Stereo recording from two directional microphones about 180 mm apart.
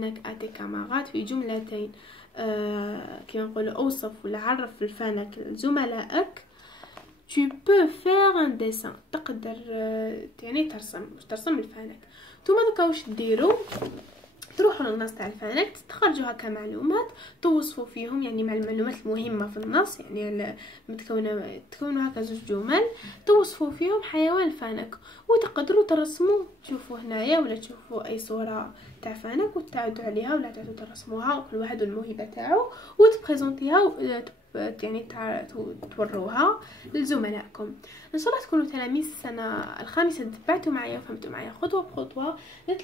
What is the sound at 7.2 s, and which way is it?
A woman's voice, 25° left (ahead or behind).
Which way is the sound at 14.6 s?
20° left (ahead or behind).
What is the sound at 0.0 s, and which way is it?
A woman's voice, 25° left (ahead or behind).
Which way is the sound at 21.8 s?
20° left (ahead or behind).